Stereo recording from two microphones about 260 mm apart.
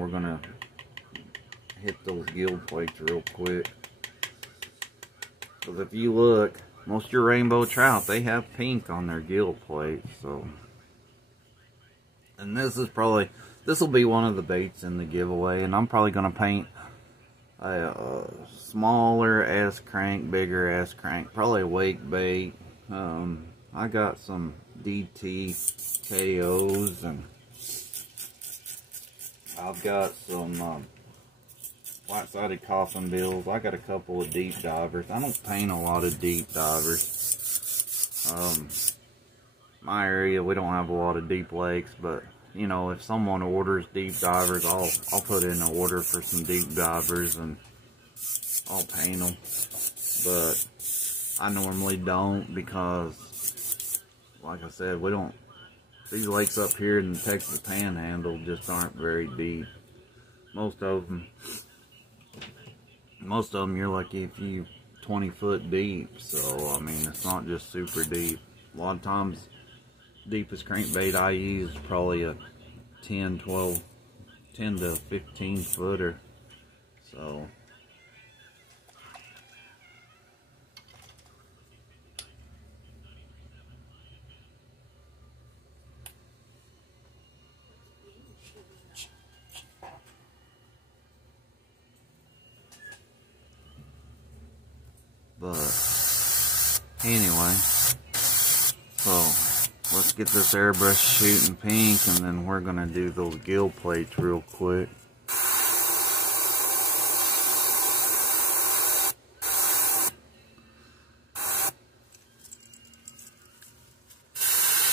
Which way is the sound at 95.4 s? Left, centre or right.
Centre.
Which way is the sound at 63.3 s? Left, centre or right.
Centre.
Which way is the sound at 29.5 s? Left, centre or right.
Right.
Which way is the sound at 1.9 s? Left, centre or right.
Centre.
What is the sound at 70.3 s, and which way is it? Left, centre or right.
Speech, left.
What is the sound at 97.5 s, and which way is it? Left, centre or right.
Speech, centre.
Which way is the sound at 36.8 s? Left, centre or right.
Centre.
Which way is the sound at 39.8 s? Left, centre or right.
Centre.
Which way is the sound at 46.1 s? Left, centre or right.
Centre.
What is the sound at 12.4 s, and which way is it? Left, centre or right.
Speech, centre.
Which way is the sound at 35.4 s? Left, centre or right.
Right.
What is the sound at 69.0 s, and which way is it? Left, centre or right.
Speech, centre.